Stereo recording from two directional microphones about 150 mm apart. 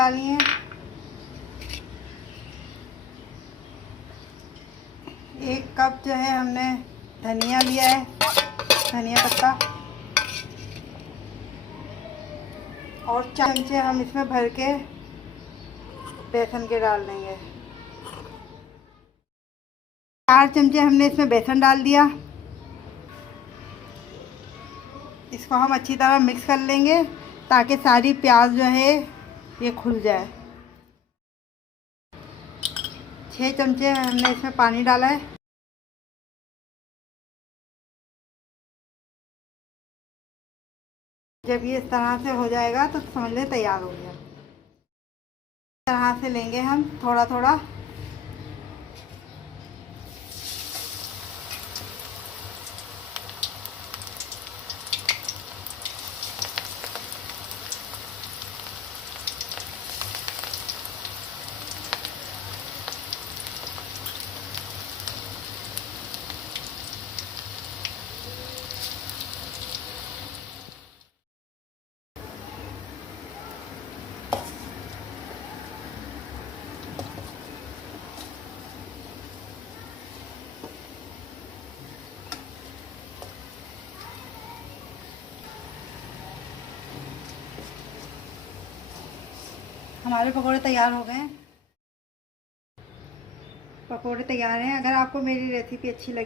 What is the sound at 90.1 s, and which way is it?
A woman's voice, 35° left (ahead or behind).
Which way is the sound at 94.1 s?
40° right (ahead or behind).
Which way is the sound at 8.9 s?
10° left (ahead or behind).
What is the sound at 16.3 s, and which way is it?
Female singing, 20° left (ahead or behind).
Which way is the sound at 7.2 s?
10° left (ahead or behind).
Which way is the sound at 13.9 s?
20° left (ahead or behind).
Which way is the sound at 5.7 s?
25° left (ahead or behind).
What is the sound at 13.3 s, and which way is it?
Female singing, 30° left (ahead or behind).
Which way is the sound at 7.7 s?
10° left (ahead or behind).